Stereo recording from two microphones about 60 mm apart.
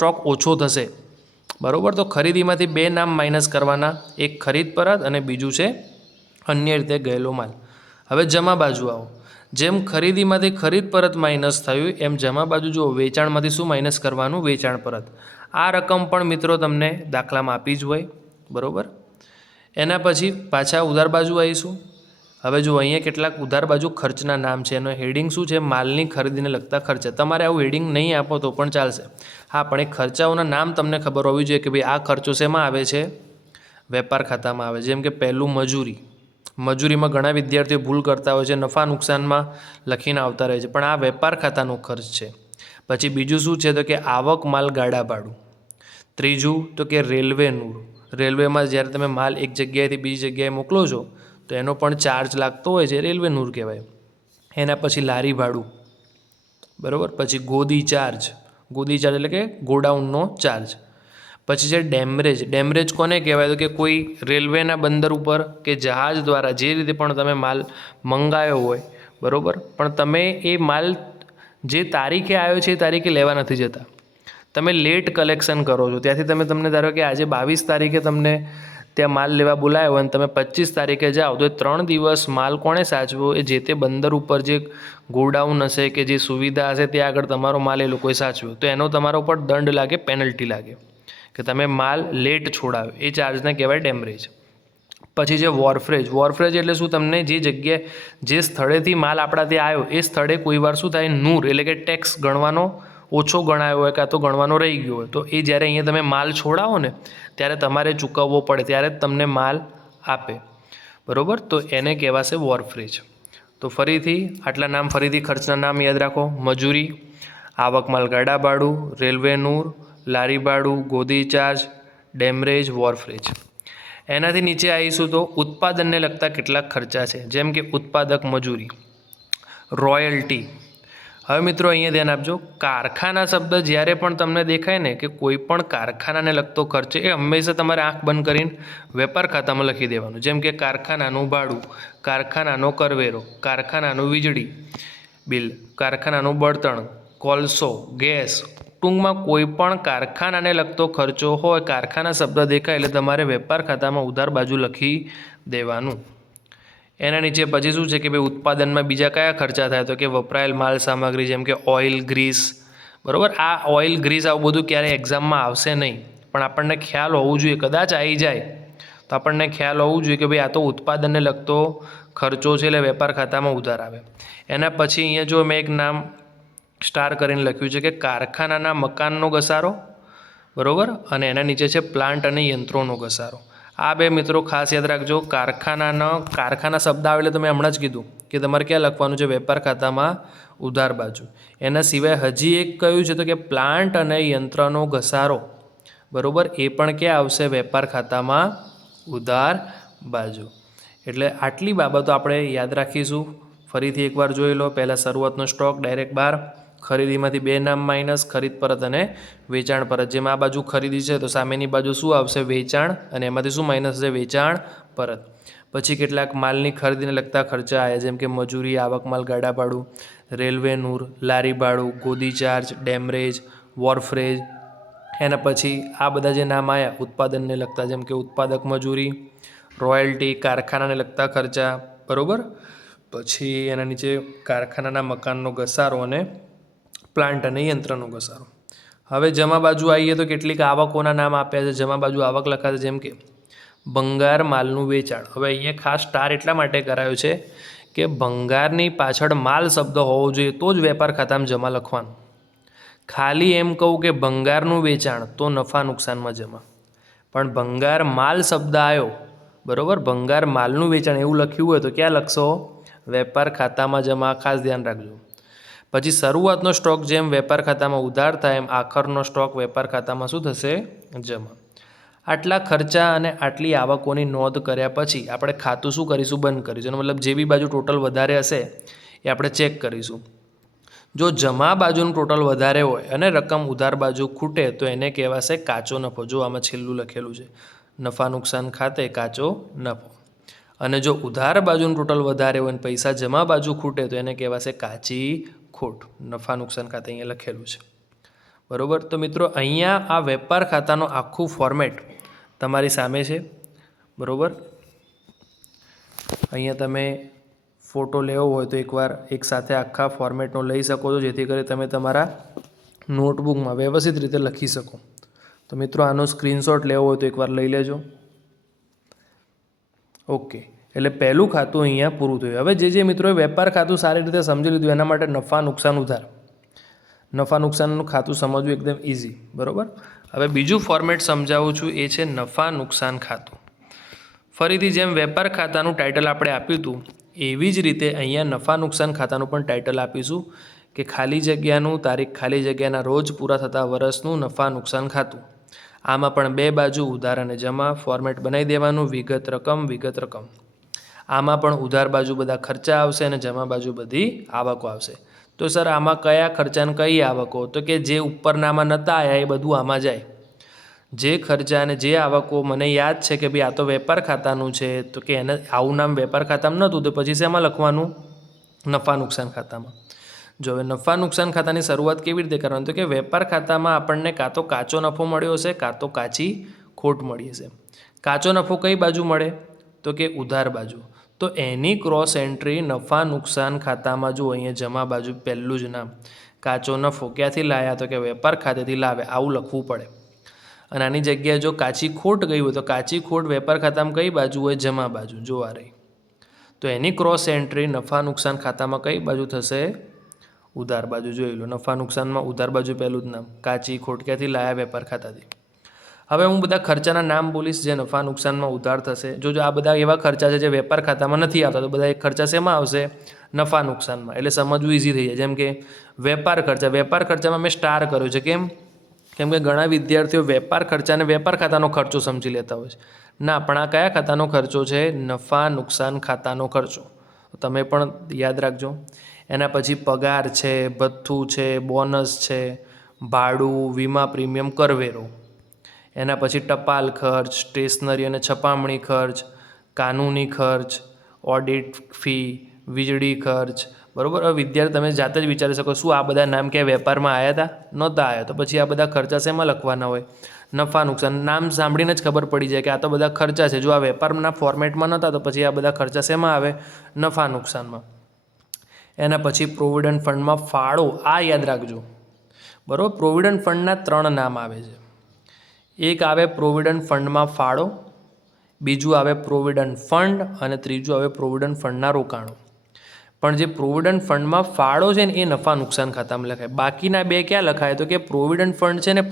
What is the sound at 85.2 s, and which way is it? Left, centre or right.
Speech, centre.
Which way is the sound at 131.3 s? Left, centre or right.
Right.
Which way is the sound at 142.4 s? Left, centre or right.
Left.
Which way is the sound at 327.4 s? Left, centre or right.
Left.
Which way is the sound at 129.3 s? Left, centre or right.
Right.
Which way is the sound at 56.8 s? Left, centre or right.
Right.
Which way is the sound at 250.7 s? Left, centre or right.
Left.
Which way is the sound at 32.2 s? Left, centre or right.
Centre.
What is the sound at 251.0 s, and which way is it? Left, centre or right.
Speech, left.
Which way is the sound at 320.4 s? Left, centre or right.
Left.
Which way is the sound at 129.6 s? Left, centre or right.
Right.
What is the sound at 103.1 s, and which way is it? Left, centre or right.
Speech, right.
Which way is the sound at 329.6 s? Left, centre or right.
Left.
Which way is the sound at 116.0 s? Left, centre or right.
Right.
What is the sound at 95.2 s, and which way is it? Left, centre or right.
Speech, right.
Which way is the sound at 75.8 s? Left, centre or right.
Right.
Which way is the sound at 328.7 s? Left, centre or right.
Left.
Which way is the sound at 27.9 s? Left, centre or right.
Centre.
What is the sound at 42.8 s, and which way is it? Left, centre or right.
A man's voice, right.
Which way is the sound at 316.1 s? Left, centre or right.
Left.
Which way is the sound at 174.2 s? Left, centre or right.
Right.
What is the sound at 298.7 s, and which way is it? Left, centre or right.
A man's voice, centre.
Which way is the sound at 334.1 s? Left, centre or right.
Centre.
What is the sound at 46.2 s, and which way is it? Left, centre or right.
A man's voice, right.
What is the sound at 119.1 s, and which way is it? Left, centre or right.
A man's voice, right.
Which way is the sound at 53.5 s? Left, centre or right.
Centre.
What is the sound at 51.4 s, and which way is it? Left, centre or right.
A man's voice, centre.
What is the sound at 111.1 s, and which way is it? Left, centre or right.
Speech, right.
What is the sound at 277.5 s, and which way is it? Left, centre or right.
Speech, right.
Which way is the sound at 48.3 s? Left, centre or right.
Centre.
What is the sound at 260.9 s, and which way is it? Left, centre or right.
Speech, left.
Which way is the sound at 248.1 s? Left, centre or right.
Centre.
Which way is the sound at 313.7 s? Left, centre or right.
Left.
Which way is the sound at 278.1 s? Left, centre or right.
Centre.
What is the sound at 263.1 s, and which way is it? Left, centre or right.
A man's voice, left.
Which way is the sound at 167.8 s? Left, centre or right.
Centre.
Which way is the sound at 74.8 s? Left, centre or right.
Centre.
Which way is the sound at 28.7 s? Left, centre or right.
Centre.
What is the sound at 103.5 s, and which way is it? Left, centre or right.
Speech, right.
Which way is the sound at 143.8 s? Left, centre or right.
Left.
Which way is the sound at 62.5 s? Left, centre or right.
Centre.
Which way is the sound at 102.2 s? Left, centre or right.
Right.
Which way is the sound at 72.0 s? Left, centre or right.
Right.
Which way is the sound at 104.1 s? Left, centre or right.
Right.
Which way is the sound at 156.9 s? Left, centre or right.
Right.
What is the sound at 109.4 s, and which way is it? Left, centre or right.
A man's voice, right.